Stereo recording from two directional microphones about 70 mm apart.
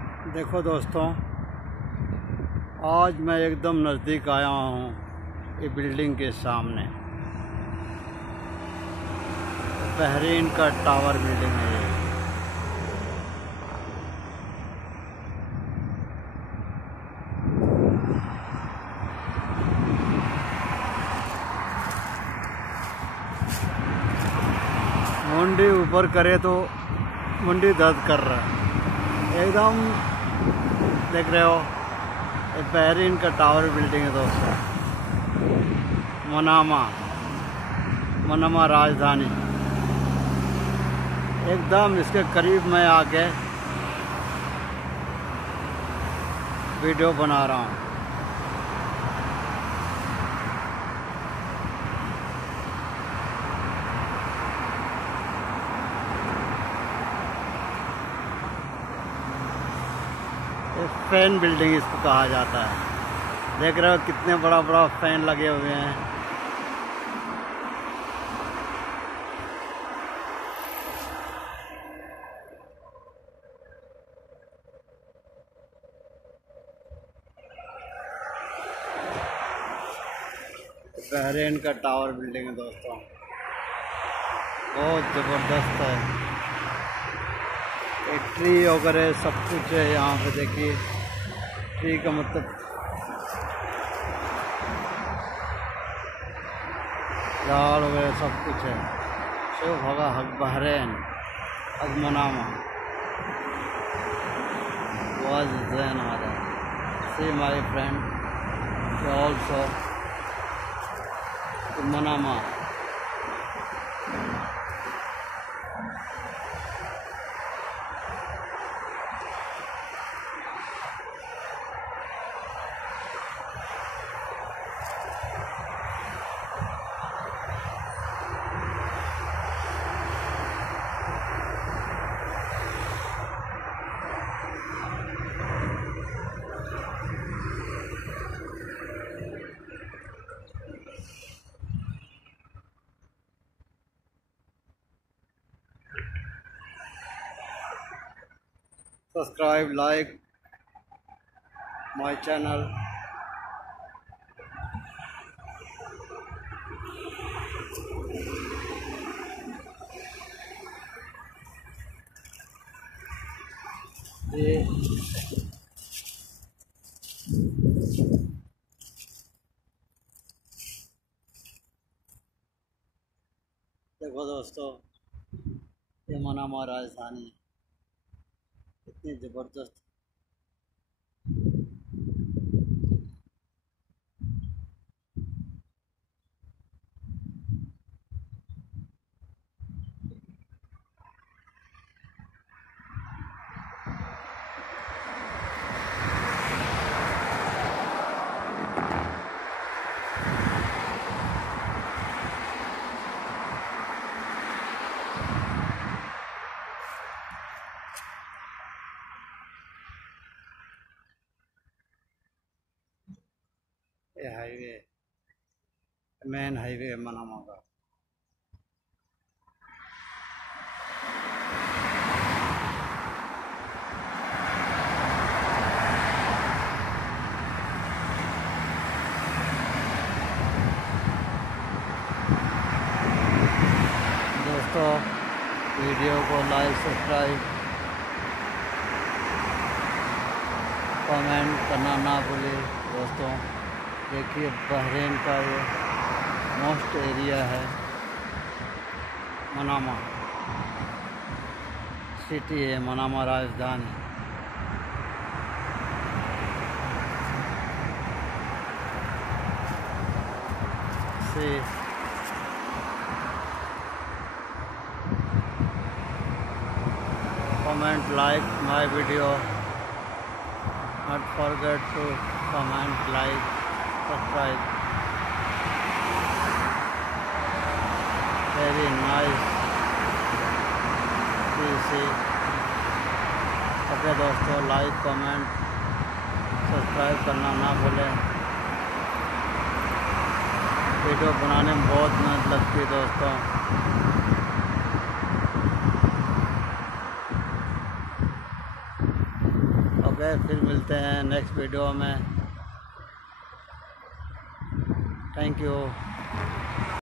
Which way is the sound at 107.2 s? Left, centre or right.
Centre.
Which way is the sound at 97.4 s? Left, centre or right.
Centre.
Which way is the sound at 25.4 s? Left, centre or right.
Right.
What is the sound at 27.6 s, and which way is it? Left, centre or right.
Speech, right.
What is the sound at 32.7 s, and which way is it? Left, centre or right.
Speech, right.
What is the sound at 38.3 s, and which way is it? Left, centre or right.
Speech, centre.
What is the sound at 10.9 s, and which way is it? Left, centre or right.
Speech, right.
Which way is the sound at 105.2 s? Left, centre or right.
Centre.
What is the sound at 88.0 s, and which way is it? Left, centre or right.
A man's voice, right.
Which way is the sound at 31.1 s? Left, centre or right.
Right.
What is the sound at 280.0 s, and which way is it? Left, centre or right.
Vehicle, centre.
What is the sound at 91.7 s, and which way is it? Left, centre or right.
Speech, right.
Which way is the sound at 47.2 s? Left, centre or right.
Centre.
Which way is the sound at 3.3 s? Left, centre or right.
Centre.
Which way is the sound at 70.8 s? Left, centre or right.
Right.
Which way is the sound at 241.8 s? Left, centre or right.
Centre.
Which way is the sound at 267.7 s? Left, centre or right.
Centre.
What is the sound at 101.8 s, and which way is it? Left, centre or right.
Speech, centre.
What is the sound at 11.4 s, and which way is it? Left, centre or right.
Vehicle, left.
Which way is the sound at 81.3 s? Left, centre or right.
Right.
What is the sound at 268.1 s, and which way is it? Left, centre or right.
Speech, right.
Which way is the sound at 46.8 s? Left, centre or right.
Centre.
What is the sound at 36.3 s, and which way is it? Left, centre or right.
Speech, centre.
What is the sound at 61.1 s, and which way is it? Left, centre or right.
Speech, right.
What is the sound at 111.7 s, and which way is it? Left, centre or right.
Speech, centre.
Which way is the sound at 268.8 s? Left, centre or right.
Centre.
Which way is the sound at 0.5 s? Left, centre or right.
Centre.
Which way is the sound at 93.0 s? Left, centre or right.
Centre.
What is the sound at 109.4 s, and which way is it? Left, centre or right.
Speech, centre.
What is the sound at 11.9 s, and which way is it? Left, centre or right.
Vehicle, left.